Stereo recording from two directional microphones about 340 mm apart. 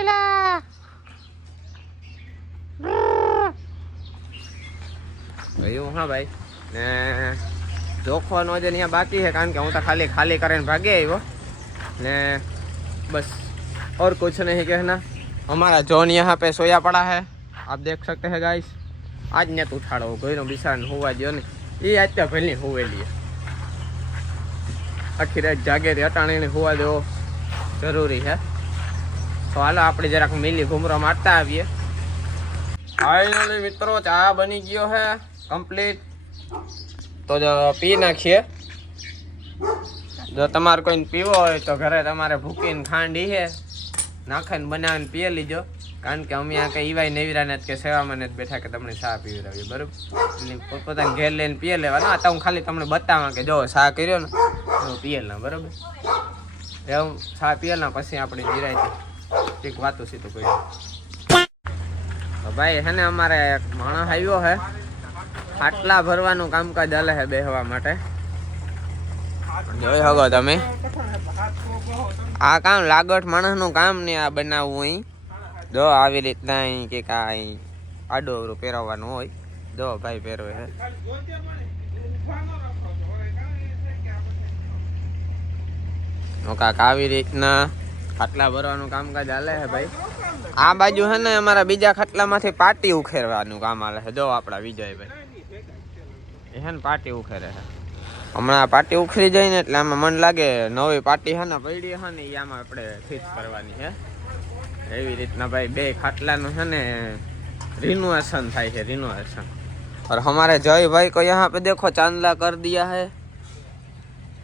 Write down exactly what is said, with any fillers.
એવું હા ભાઈ ને જોખવાનો જ અહીંયા બાકી છે કારણ કે હું તો ખાલી ખાલી કરીને ભાગી આવ્યો ને बस और कुछ नहीं कहना। हमारा जॉन यहाँ पे सोया पड़ा है, आप देख सकते हैं गाइस। आज ने तो उठाड़ो कोई नो बिसार हुआ जो ने ये आज तो पहले हुए लिए आखिर जागे थे अटाणे ने हुआ दो जरूरी है। तो हालो आप जरा मिली घूमरा मारता आવીએ। फाइनली मित्रों चा बनी गयो है कंप्लीट, तो जो पी नाखीए। जो तमारे कोई पीवो हो तो घरे तमारे भूकीने खांडी है नाखीने बनावीने पी लीजो, कारण के अमे आ कई ईवाय नेवीरा ने के सेवा में बैठा के तमने चा पीवरावीए बराबर। એટલે પોતાને ઘેર લઈને પી લેવાનો। આ તો હું ખાલી તમને બતાવવા કે જો चा કર્યો ને તો પીએલા બરાબર। એમ चा પીએલા પછી આપણે જીરાય એક વાતો છે તો કોઈ तो भाई है ने अमारे माणस आव्यो है खाटला भरवानुं कामकाज हाले है बेहवा माटे। જોઈ શકો તમે આ કામ લાગટ માણસનું કામ ને આ બનાવવું અહીં જો આવી રીતના અહીં કે કાંઈ આડો અવરો પહેરવાનું હોય જો ભાઈ પહેરવે છે। કાંક આવી રીતના ખાટલા ભરવાનું કામકાજ હાલે છે ભાઈ। આ બાજુ છે ને અમારા બીજા ખાટલામાંથી પાટી ઉખેરવાનું કામ હાલે છે। જો આપણા વિજયભાઈ એ છે ને પાટી ઉખેરે છે। હમણાં પાટી ઉખરી જાય ને એટલે આમાં મન લાગે નવી પાટી છે ને પડી છે ને એ આમાં આપણે ફિક્સ કરવાની છે। એવી રીતના ભાઈ બે ખાટલાનું છે ને रिनोवेशन થાય છે रिनोवेशन। और हमारे जय भाई को यहाँ पे देखो चांदला कर दिया है।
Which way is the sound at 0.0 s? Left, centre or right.
Centre.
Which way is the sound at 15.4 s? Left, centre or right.
Left.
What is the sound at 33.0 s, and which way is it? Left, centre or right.
Speech, centre.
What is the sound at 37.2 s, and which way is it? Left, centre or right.
Speech, centre.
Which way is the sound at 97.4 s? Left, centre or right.
Centre.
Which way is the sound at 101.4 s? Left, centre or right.
Centre.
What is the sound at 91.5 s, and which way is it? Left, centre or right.
Speech, centre.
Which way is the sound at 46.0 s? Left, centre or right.
Centre.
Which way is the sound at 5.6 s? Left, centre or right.
Centre.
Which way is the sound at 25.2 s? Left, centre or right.
Centre.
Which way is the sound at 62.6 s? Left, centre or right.
Centre.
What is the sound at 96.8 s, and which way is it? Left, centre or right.
Speech, centre.